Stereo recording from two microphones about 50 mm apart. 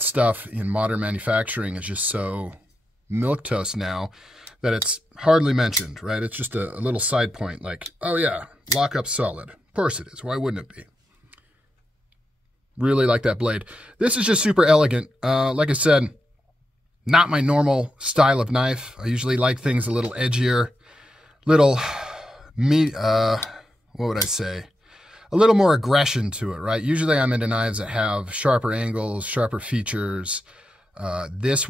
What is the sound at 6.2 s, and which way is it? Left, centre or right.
Speech, right.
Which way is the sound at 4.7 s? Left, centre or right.
Right.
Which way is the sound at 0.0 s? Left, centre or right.
Right.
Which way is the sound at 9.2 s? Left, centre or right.
Right.